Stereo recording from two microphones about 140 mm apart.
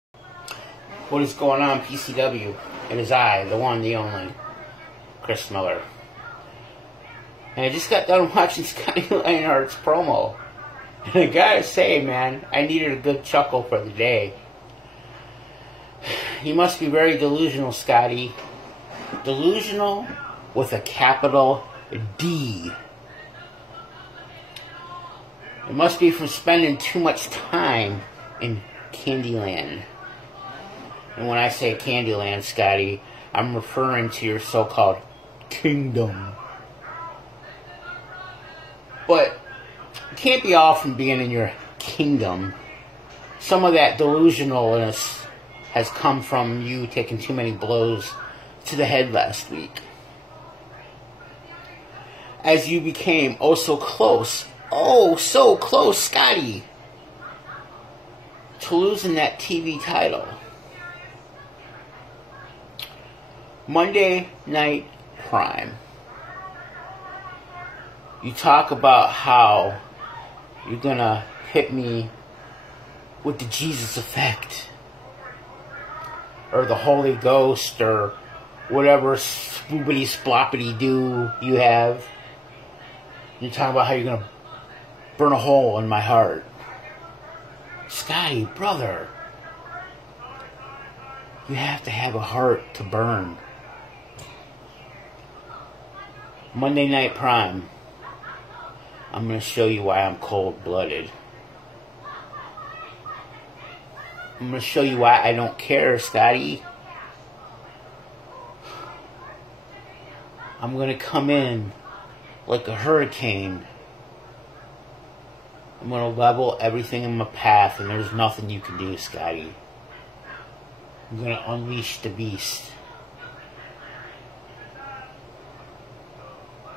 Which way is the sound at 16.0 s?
Centre (ahead or behind).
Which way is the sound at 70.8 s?
5° left (ahead or behind).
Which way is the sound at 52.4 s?
Centre (ahead or behind).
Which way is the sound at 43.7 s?
Centre (ahead or behind).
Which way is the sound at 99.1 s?
5° left (ahead or behind).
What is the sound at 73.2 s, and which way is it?
Speech, 5° left (ahead or behind).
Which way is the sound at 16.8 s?
Centre (ahead or behind).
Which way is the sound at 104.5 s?
Centre (ahead or behind).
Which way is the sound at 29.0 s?
5° left (ahead or behind).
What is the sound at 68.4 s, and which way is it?
Speech, centre (ahead or behind).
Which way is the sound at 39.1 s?
5° right (ahead or behind).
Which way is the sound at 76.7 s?
Centre (ahead or behind).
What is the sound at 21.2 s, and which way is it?
Speech, 5° left (ahead or behind).